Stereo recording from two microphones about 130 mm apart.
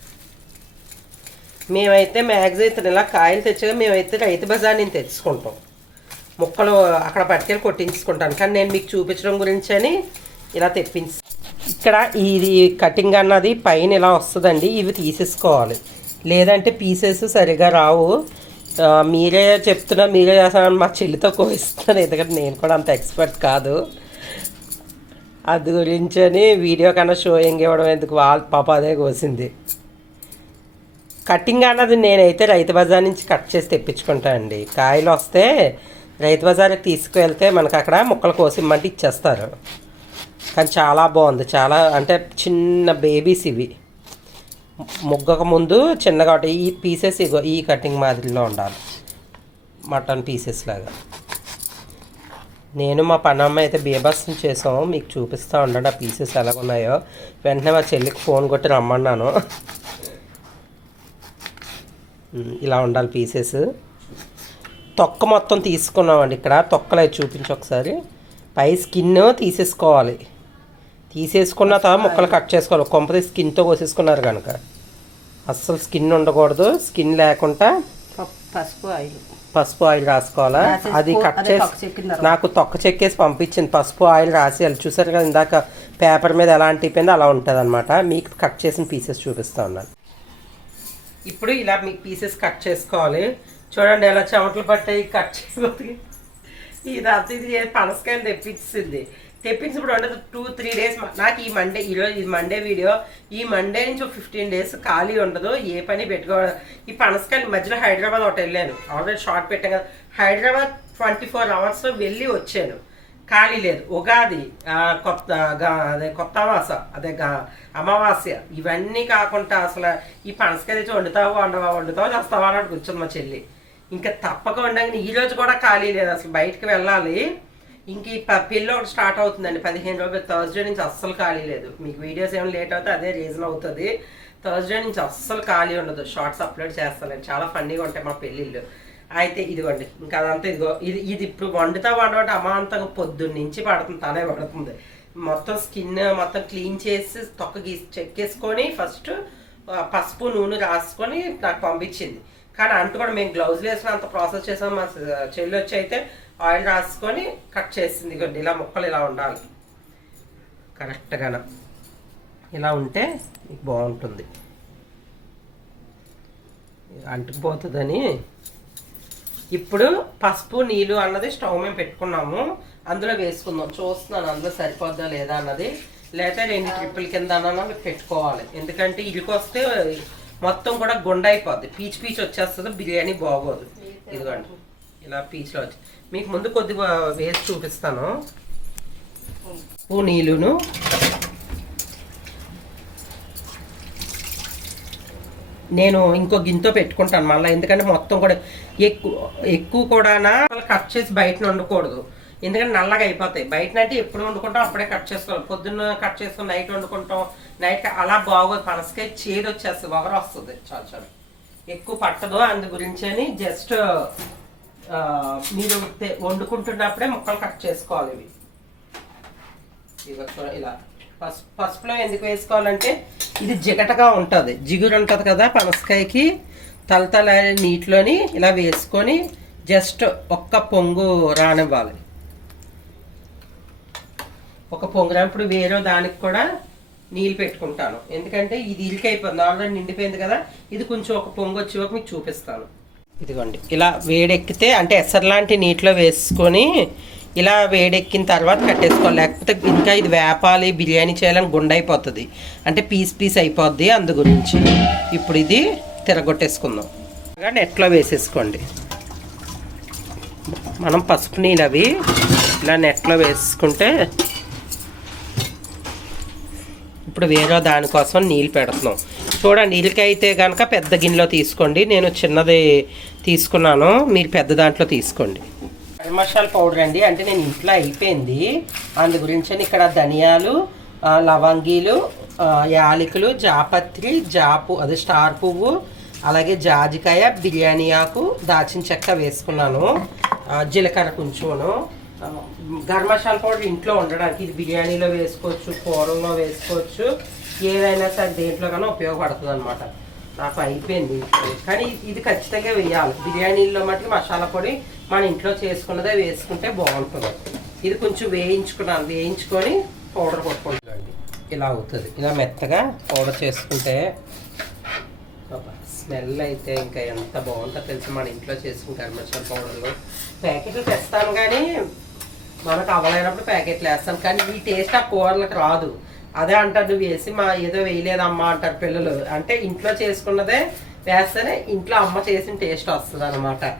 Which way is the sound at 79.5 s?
20° right (ahead or behind).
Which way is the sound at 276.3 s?
55° right (ahead or behind).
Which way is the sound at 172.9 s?
Centre (ahead or behind).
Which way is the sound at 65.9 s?
5° right (ahead or behind).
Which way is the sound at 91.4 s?
5° left (ahead or behind).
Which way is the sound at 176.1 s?
Centre (ahead or behind).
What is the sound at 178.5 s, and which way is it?
Speech, centre (ahead or behind).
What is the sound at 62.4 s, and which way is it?
Speech, 10° right (ahead or behind).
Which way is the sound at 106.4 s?
Centre (ahead or behind).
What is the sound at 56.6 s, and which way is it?
Speech, 15° right (ahead or behind).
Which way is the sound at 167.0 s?
15° right (ahead or behind).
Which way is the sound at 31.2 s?
15° right (ahead or behind).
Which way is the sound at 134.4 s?
Centre (ahead or behind).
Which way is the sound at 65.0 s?
5° right (ahead or behind).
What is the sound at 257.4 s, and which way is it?
Speech, 10° right (ahead or behind).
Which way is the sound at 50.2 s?
20° right (ahead or behind).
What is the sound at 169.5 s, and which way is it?
Speech, 15° right (ahead or behind).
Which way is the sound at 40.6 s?
15° right (ahead or behind).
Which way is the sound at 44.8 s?
Centre (ahead or behind).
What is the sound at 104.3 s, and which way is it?
Speech, 5° left (ahead or behind).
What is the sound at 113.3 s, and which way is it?
Speech, 5° left (ahead or behind).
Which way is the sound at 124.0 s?
5° left (ahead or behind).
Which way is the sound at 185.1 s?
Centre (ahead or behind).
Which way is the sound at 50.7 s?
5° right (ahead or behind).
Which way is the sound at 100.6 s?
Centre (ahead or behind).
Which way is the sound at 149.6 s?
Centre (ahead or behind).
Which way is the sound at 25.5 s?
15° right (ahead or behind).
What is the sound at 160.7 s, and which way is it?
Speech, centre (ahead or behind).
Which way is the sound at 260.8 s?
10° right (ahead or behind).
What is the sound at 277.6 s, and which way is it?
Speech, 60° right (ahead or behind).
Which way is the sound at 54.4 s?
25° right (ahead or behind).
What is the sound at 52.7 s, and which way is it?
Speech, 15° right (ahead or behind).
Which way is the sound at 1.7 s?
5° left (ahead or behind).